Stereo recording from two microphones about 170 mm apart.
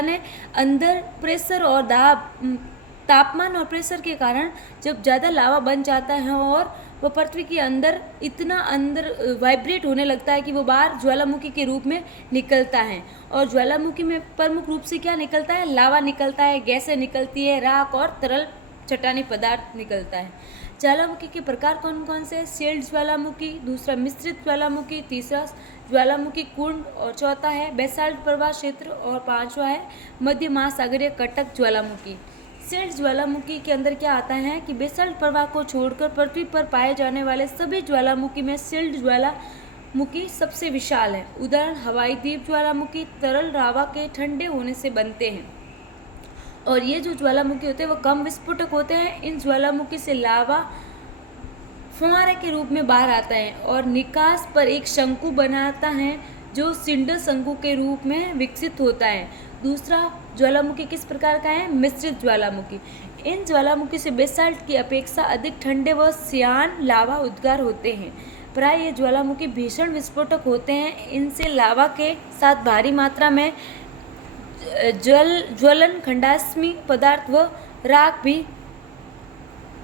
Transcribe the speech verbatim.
अंदर प्रेशर और दाब तापमान और प्रेशर के कारण जब ज़्यादा लावा बन जाता है और वो पृथ्वी के अंदर इतना अंदर वाइब्रेट होने लगता है कि वो बाहर ज्वालामुखी के रूप में निकलता है। और ज्वालामुखी में प्रमुख रूप से क्या निकलता है? लावा निकलता है, गैसें निकलती है, राख और तरल चट्टानी पदार्थ निकलता है। ज्वालामुखी के प्रकार कौन कौन से? शील्ड ज्वालामुखी, दूसरा मिश्रित ज्वालामुखी, तीसरा ज्वालामुखी कुंड और चौथा है बेसाल्ट प्रवाह क्षेत्र और पांचवा है मध्य महासागरीय कटक ज्वालामुखी। शील्ड ज्वालामुखी के अंदर क्या आता है कि बेसाल्ट प्रवाह को छोड़कर पृथ्वी पर पाए जाने वाले सभी ज्वालामुखी में शील्ड ज्वालामुखी सबसे विशाल है। उदाहरण हवाई द्वीप ज्वालामुखी तरल लावा के ठंडे होने से बनते हैं और ये जो ज्वालामुखी होते हैं वो कम विस्फोटक होते हैं। इन ज्वालामुखी से लावा फुहारे के रूप में बाहर आता है और निकास पर एक शंकु बनाता है जो सिंडर शंकु के रूप में विकसित होता है। दूसरा ज्वालामुखी किस प्रकार का है? मिश्रित ज्वालामुखी। इन ज्वालामुखी से बेसाल्ट की अपेक्षा अधिक ठंडे व सियान लावा उद्गार होते हैं। प्राय ये ज्वालामुखी भीषण विस्फोटक होते हैं। इनसे लावा के साथ भारी मात्रा में जल ज्वलन खंडाश्मी पदार्थ व राख भी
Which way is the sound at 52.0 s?
75° right (ahead or behind).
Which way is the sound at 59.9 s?
70° right (ahead or behind).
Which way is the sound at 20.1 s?
65° right (ahead or behind).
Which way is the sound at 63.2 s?
75° right (ahead or behind).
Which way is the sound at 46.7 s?
70° right (ahead or behind).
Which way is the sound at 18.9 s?
60° right (ahead or behind).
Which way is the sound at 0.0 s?
55° right (ahead or behind).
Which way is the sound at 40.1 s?
70° right (ahead or behind).